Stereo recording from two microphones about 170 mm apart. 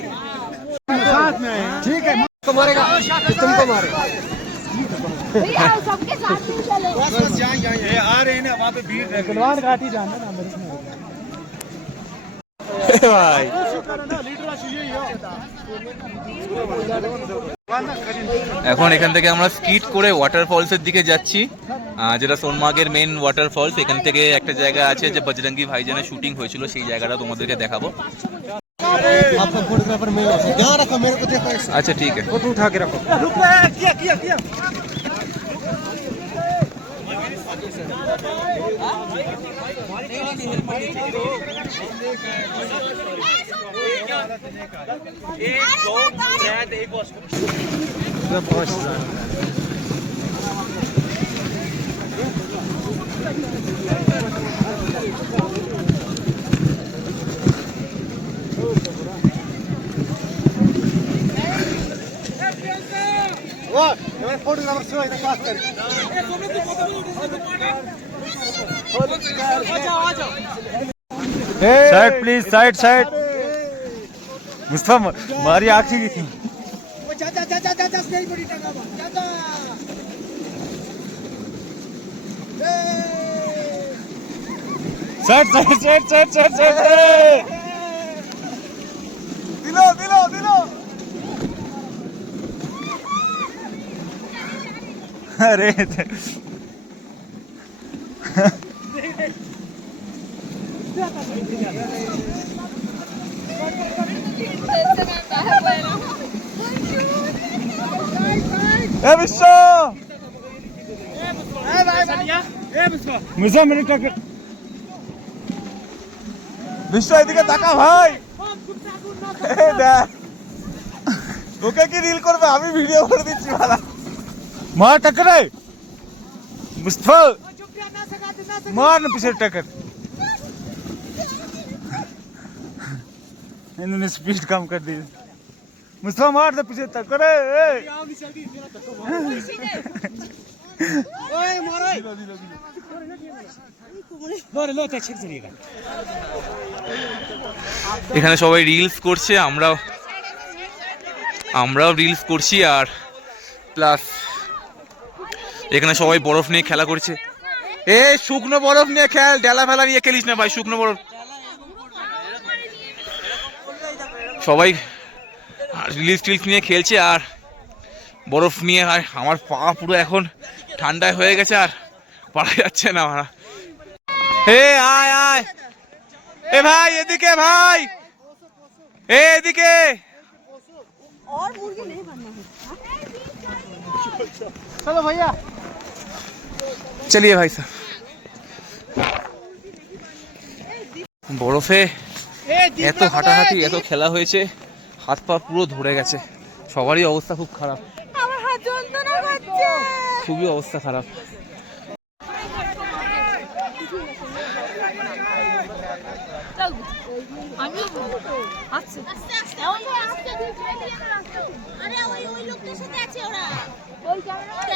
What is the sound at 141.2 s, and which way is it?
Speech, 60° left (ahead or behind).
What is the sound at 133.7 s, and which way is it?
Speech, 30° right (ahead or behind).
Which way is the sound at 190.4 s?
60° right (ahead or behind).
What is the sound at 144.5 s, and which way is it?
Speech, 40° left (ahead or behind).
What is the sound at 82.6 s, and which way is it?
Speech, 50° left (ahead or behind).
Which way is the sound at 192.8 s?
15° right (ahead or behind).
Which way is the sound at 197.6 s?
35° left (ahead or behind).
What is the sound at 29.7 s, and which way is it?
Speech, 30° left (ahead or behind).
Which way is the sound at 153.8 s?
25° right (ahead or behind).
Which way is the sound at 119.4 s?
20° left (ahead or behind).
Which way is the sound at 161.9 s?
90° right.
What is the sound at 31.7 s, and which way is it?
Speech, 15° left (ahead or behind).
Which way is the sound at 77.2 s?
60° left (ahead or behind).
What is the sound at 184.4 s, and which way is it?
Speech, 65° left (ahead or behind).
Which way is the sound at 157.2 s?
90° right.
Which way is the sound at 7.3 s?
90° right.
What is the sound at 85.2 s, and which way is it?
Speech, 40° right (ahead or behind).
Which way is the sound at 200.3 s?
45° left (ahead or behind).